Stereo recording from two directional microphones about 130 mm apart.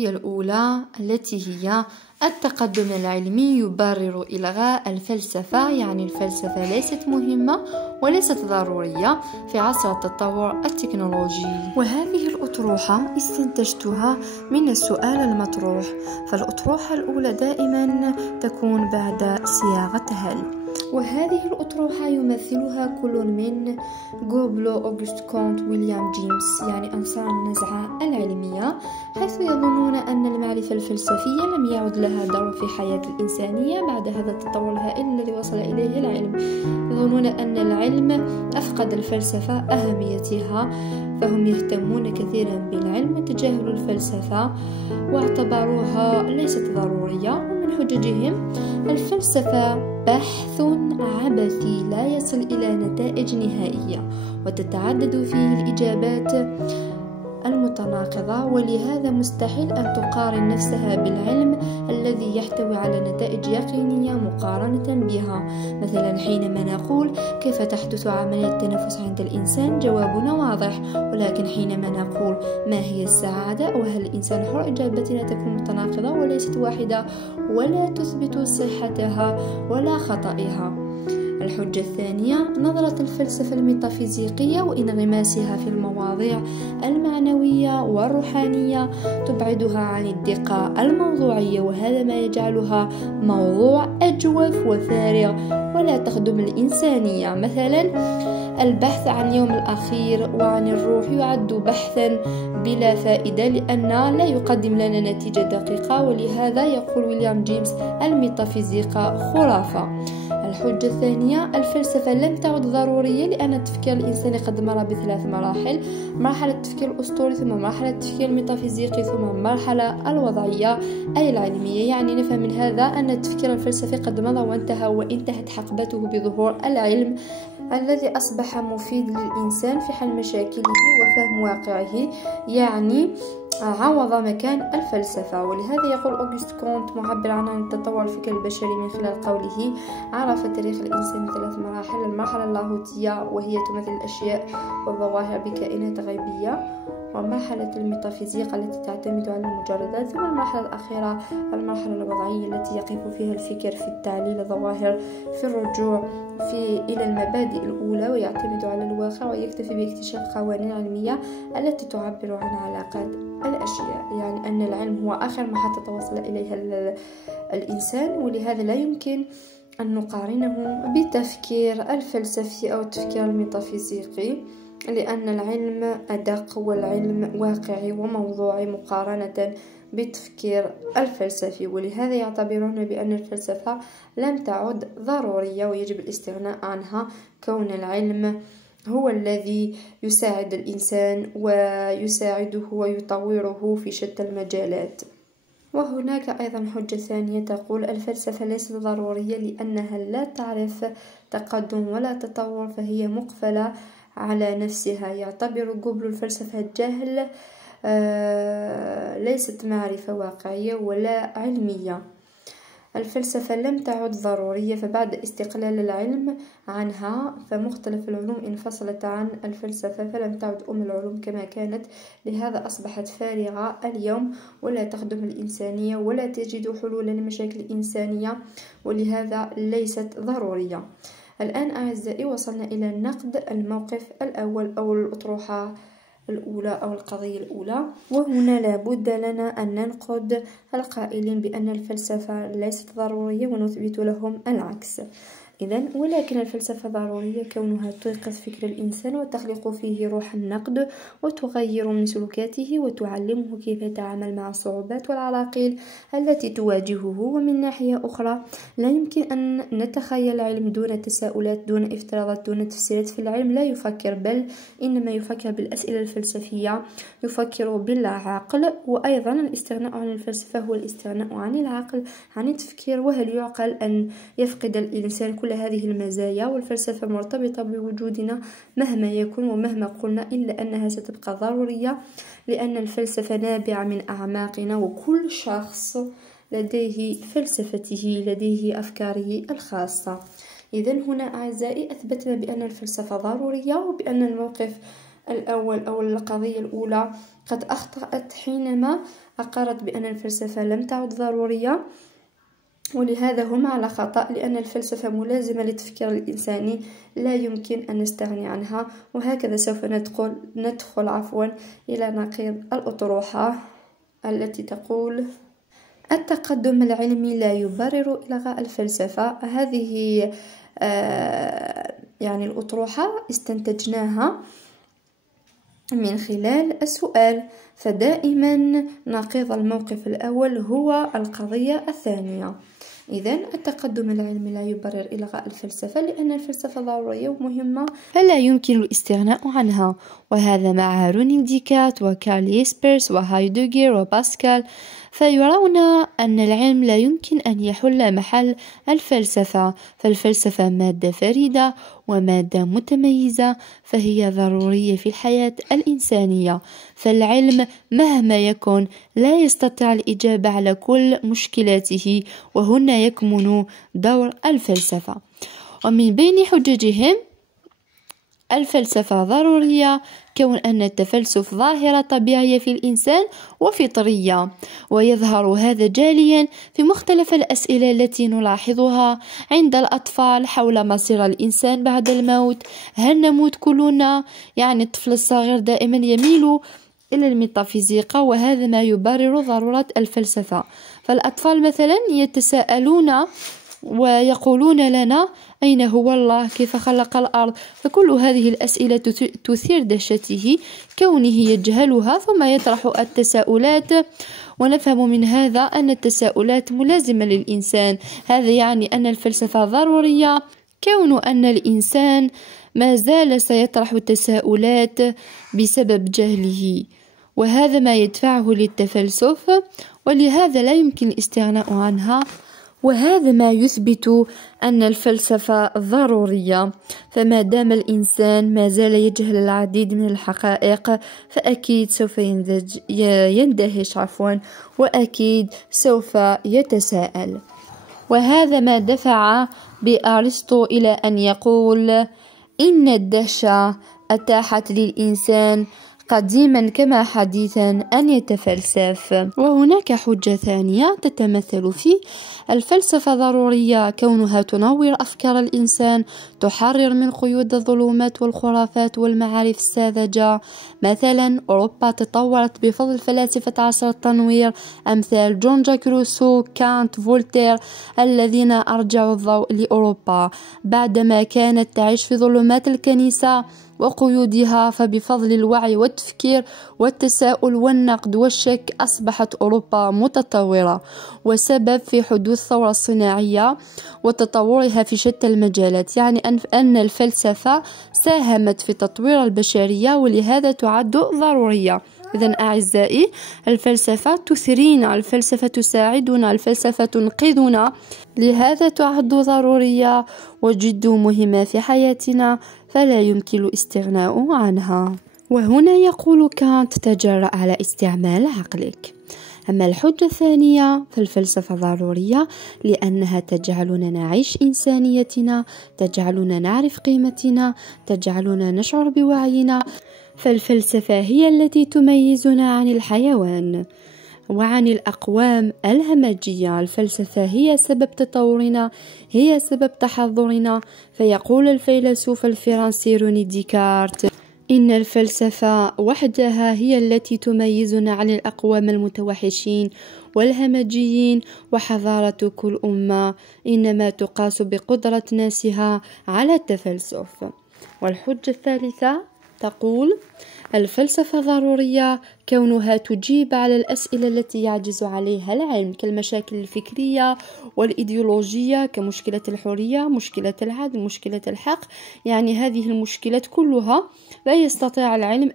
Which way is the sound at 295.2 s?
40° right (ahead or behind).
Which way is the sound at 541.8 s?
50° right (ahead or behind).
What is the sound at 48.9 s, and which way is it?
Speech, 35° right (ahead or behind).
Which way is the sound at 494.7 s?
55° right (ahead or behind).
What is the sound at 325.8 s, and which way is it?
A woman's voice, 25° right (ahead or behind).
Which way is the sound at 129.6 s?
25° right (ahead or behind).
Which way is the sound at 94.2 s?
35° right (ahead or behind).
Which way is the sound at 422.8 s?
35° right (ahead or behind).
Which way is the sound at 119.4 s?
35° right (ahead or behind).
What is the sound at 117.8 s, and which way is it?
Speech, 40° right (ahead or behind).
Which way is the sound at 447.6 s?
30° right (ahead or behind).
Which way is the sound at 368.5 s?
45° right (ahead or behind).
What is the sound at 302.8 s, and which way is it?
Speech, 25° right (ahead or behind).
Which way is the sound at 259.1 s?
20° right (ahead or behind).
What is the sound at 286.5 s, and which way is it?
Speech, 25° right (ahead or behind).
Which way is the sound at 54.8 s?
40° right (ahead or behind).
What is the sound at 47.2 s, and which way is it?
Speech, 45° right (ahead or behind).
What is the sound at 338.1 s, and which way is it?
A woman's voice, 55° right (ahead or behind).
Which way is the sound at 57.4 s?
35° right (ahead or behind).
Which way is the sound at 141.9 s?
30° right (ahead or behind).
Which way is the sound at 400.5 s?
45° right (ahead or behind).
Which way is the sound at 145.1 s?
25° right (ahead or behind).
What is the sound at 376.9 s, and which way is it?
Speech, 45° right (ahead or behind).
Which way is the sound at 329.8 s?
20° right (ahead or behind).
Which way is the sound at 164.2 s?
25° right (ahead or behind).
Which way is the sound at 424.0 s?
45° right (ahead or behind).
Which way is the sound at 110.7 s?
35° right (ahead or behind).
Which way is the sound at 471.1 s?
45° right (ahead or behind).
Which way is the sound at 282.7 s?
20° right (ahead or behind).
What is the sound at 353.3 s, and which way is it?
Speech, 50° right (ahead or behind).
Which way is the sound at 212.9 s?
25° right (ahead or behind).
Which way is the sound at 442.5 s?
35° right (ahead or behind).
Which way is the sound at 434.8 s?
35° right (ahead or behind).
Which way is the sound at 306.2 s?
25° right (ahead or behind).